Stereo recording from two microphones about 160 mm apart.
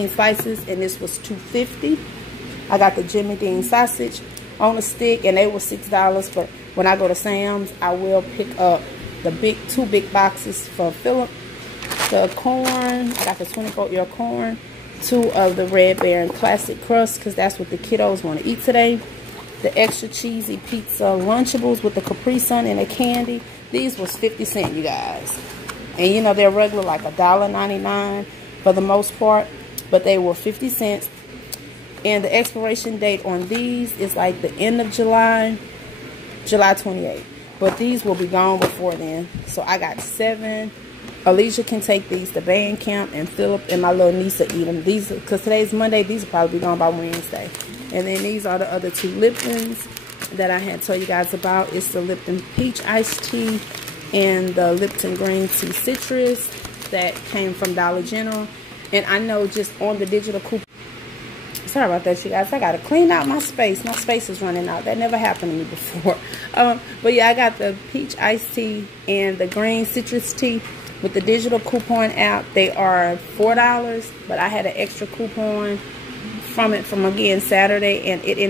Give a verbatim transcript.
slices, and this was two fifty. I got the Jimmy Dean sausage on a stick, and they were six dollars. But when I go to Sam's, I will pick up the big two big boxes for Philip. The corn, I got the twenty-four ear corn, two of the Red Baron classic crust, because that's what the kiddos want to eat today. The extra cheesy pizza Lunchables with the Capri Sun and a candy. These was fifty cents, you guys. And you know, they're regular like a dollar ninety-nine for the most part, but they were fifty cents. And the expiration date on these is like the end of July, July twenty-eighth. But these will be gone before then. So I got seven. Alicia can take these to band camp, and Philip and my little niece will eat them. These, because today's Monday, these will probably be gone by Wednesday. And then these are the other two Liptons that I had told you guys about. It's the Lipton Peach Iced Tea and the Lipton Green Tea Citrus that came from Dollar General. And I know just on the digital coupon. Sorry about that, you guys. I got to clean out my space. My space is running out. That never happened to me before. Um, but yeah, I got the Peach Iced Tea and the Green Citrus Tea with the digital coupon app. They are four dollars, but I had an extra coupon from it from, again, Saturday, and it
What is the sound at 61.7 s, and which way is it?
Speech, 10° left (ahead or behind).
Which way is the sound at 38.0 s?
30° left (ahead or behind).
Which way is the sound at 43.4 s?
40° left (ahead or behind).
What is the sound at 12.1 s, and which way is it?
Speech, 30° left (ahead or behind).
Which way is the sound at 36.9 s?
20° left (ahead or behind).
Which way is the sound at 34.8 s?
35° left (ahead or behind).